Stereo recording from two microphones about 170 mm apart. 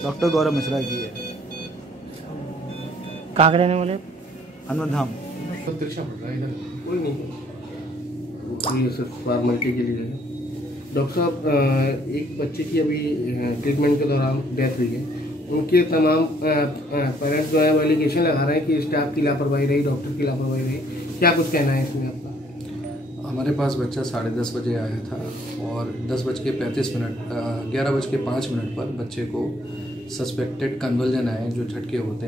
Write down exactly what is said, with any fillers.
Doctor गौरव मिश्रा की है। कहाँ के रहने वाले? हनुमान धाम। कोई नहीं, ये सिर्फ फॉर्मेलिटी के लिए। डॉक्टर साहब, एक बच्चे की अभी ट्रीटमेंट के दौरान डेथ हुई है। उनके तमाम पेरेंट्स जो है वो एलिगेशन लगा रहे हैं कि स्टाफ की लापरवाही रही, डॉक्टर की लापरवाही रही। क्या कुछ कहना है इसमें आपका? हमारे पास बच्चा साढ़े दस बजे आया था और दस बज के पैंतीस मिनट ग्यारह बज के पाँच मिनट पर बच्चे को सस्पेक्टेड कन्वल्जन आए, जो झटके होते हैं।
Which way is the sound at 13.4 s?
60° left (ahead or behind).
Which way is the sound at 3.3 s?
35° right (ahead or behind).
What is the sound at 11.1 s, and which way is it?
A man's voice, 65° left (ahead or behind).